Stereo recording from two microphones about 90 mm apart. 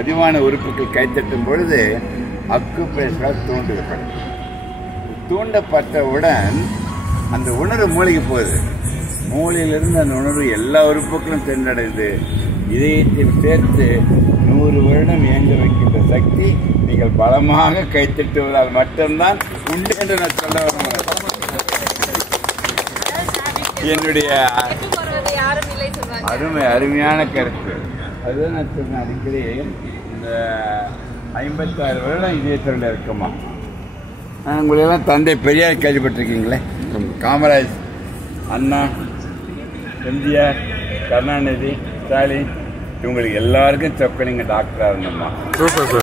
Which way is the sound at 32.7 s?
20° left (ahead or behind).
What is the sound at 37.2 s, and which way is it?
Speech, 35° left (ahead or behind).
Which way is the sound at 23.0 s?
20° right (ahead or behind).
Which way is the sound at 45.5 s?
5° left (ahead or behind).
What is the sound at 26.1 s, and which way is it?
Speech, 10° right (ahead or behind).